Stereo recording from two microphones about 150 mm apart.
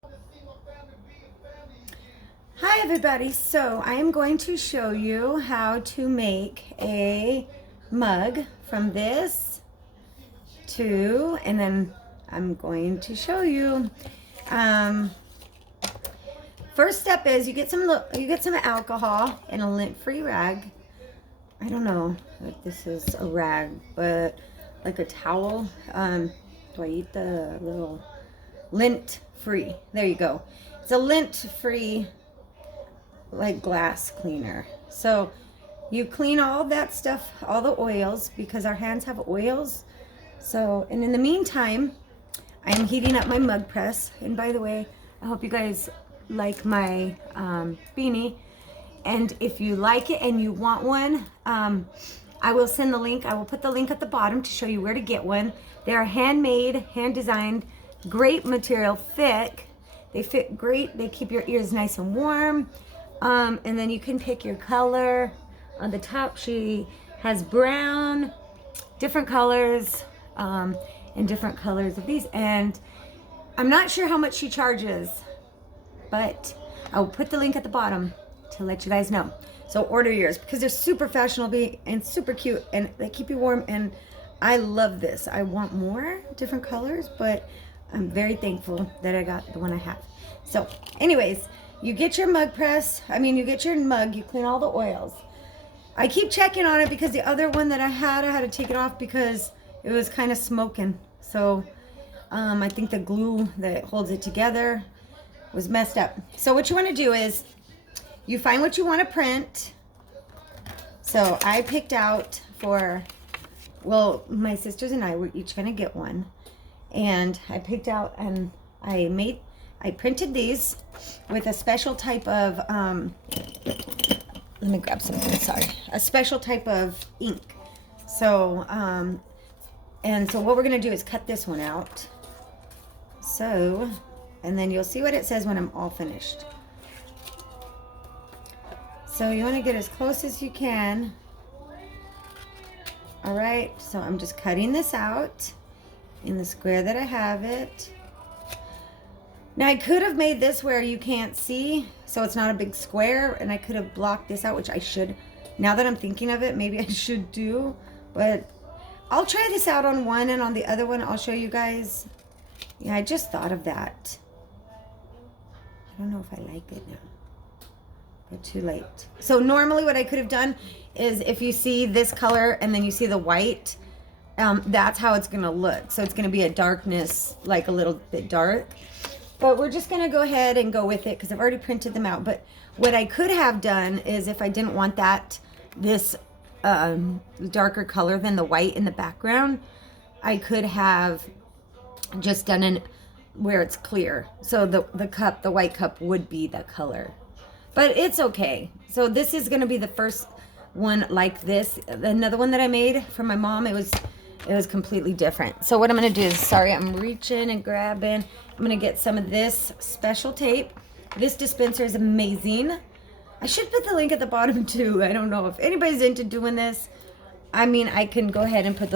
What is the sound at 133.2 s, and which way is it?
A woman's voice, 25° right (ahead or behind).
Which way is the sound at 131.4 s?
30° right (ahead or behind).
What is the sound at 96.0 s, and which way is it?
A woman's voice, 25° right (ahead or behind).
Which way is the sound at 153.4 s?
25° right (ahead or behind).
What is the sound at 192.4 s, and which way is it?
A woman's voice, 30° right (ahead or behind).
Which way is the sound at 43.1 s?
25° right (ahead or behind).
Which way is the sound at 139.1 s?
25° right (ahead or behind).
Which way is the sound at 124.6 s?
35° right (ahead or behind).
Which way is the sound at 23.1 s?
25° right (ahead or behind).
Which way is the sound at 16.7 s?
25° right (ahead or behind).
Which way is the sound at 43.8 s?
25° right (ahead or behind).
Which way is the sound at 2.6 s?
25° right (ahead or behind).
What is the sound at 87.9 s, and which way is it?
A woman's voice, 25° right (ahead or behind).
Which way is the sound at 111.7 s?
25° right (ahead or behind).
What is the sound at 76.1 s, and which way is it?
Speech, 20° right (ahead or behind).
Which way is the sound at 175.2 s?
30° right (ahead or behind).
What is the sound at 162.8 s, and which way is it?
A woman's voice, 25° right (ahead or behind).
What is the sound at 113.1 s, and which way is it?
Shuffling cards, 15° right (ahead or behind).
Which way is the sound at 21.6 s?
25° right (ahead or behind).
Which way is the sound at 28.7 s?
25° right (ahead or behind).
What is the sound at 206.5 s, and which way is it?
A woman's voice, 25° right (ahead or behind).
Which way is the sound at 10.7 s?
25° right (ahead or behind).